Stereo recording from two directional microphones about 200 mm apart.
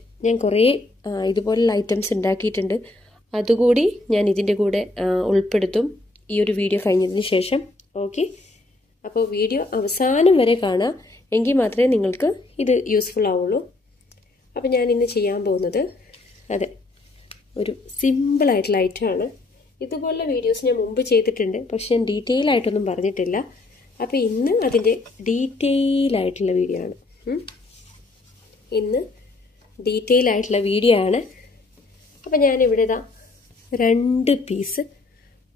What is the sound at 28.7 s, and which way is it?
A woman's voice, 55° left (ahead or behind).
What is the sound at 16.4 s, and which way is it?
Speech, 35° left (ahead or behind).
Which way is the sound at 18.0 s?
45° left (ahead or behind).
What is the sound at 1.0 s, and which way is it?
A woman's voice, 20° left (ahead or behind).